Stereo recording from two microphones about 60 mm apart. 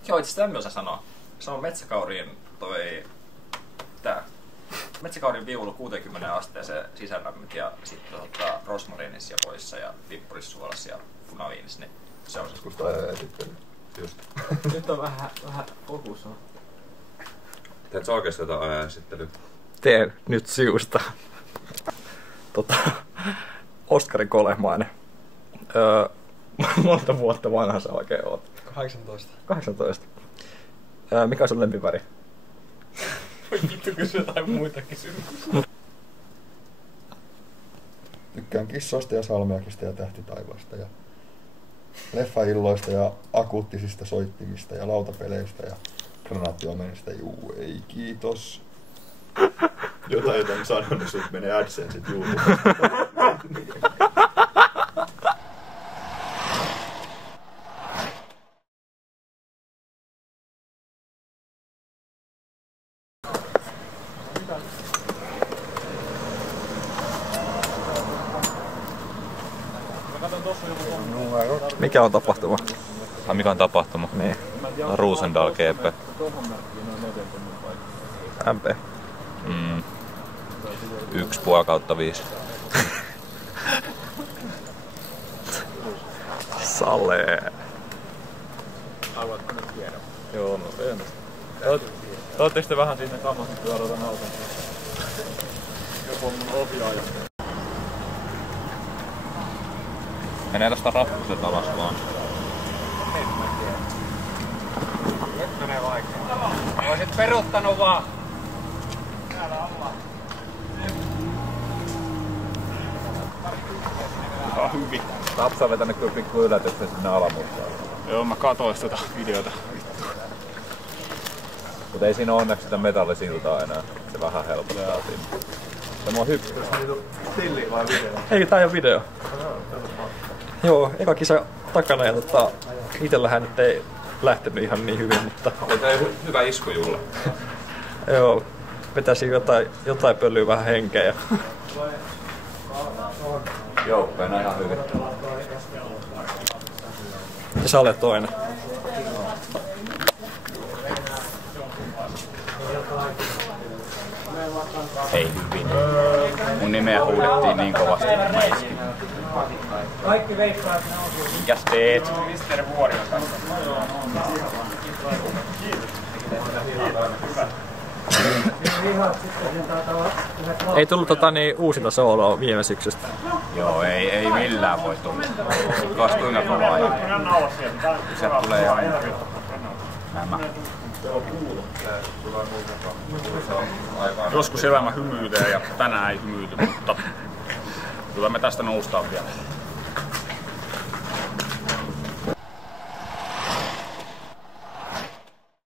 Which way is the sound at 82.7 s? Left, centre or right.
Centre.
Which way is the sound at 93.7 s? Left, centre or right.
Centre.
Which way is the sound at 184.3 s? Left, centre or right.
Centre.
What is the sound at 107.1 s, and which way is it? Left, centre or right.
Speech, centre.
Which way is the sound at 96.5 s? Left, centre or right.
Right.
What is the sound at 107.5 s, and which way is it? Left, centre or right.
Speech, left.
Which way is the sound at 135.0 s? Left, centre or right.
Centre.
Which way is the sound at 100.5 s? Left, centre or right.
Left.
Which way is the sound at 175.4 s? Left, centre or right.
Centre.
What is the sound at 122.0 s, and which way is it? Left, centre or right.
Speech, right.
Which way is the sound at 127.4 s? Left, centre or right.
Left.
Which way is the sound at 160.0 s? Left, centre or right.
Right.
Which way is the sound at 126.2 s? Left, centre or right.
Right.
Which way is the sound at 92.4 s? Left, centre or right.
Left.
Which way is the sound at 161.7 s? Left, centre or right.
Centre.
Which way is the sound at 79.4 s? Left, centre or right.
Centre.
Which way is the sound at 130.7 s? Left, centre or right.
Centre.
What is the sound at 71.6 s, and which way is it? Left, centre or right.
Speech, centre.